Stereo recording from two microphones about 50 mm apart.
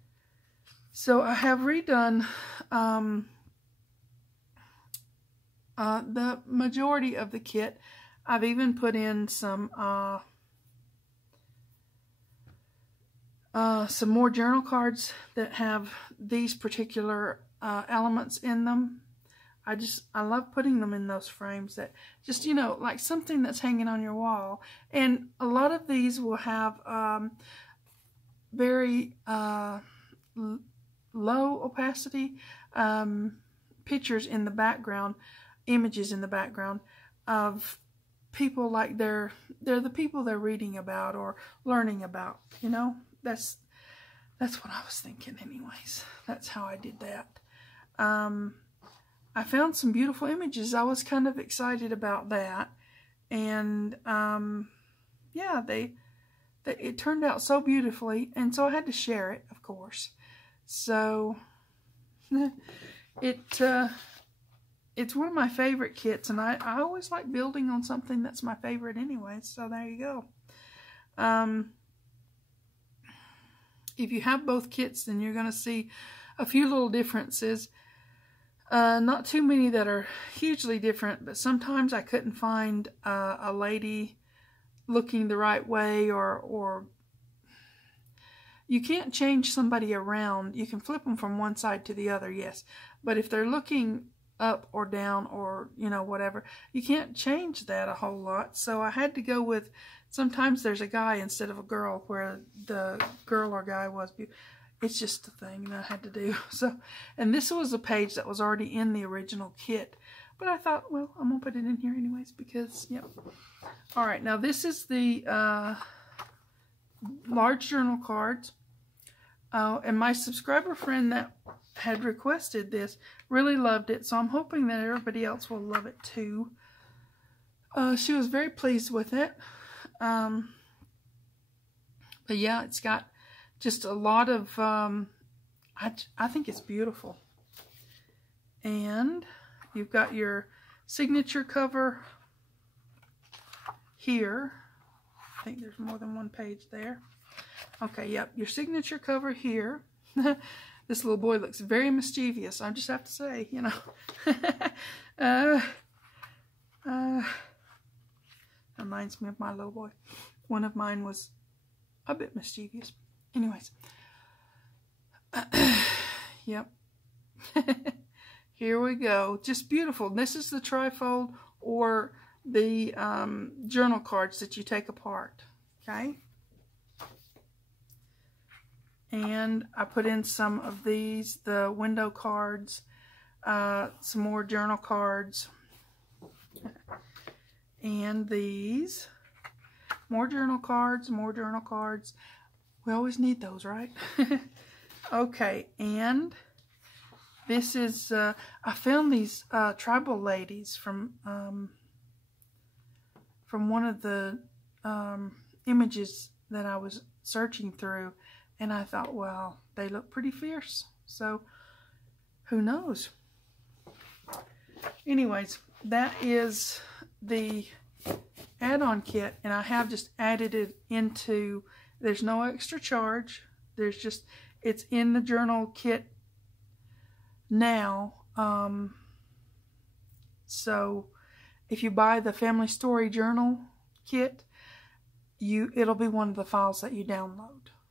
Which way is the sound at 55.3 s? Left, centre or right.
Left.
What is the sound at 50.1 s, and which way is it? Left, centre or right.
Speech, centre.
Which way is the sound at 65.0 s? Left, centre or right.
Centre.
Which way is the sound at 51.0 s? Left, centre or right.
Centre.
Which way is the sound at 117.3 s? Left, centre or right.
Left.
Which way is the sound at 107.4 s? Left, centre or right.
Centre.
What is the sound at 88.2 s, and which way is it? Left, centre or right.
Speech, centre.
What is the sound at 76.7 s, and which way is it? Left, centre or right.
A woman's voice, centre.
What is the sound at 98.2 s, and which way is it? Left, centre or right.
Speech, centre.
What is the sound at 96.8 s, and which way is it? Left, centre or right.
Speech, left.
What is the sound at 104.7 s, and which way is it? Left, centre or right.
Speech, centre.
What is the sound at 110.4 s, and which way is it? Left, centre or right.
Speech, left.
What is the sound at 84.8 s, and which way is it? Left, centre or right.
Speech, centre.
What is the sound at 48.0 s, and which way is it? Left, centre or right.
Speech, centre.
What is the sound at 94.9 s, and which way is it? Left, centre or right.
Speech, centre.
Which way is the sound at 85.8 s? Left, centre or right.
Centre.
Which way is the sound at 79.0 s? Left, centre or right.
Left.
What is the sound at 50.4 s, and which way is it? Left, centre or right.
Speech, centre.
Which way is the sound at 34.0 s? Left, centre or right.
Left.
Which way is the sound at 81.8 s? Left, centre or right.
Left.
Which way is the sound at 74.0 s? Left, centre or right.
Centre.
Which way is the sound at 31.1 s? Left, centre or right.
Centre.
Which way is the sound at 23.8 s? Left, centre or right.
Centre.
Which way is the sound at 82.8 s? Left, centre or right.
Centre.